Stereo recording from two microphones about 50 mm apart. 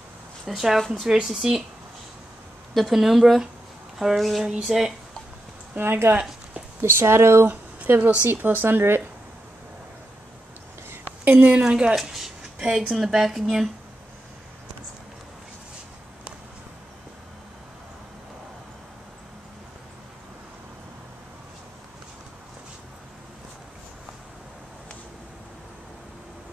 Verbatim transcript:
the Shadow Conspiracy Seat, the Penumbra, however you say it. And I got the Shadow Pivotal Seat Post under it. And then I got pegs in the back again.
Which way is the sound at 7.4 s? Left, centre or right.
Right.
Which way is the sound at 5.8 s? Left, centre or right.
Right.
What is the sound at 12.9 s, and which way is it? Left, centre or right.
Speech, centre.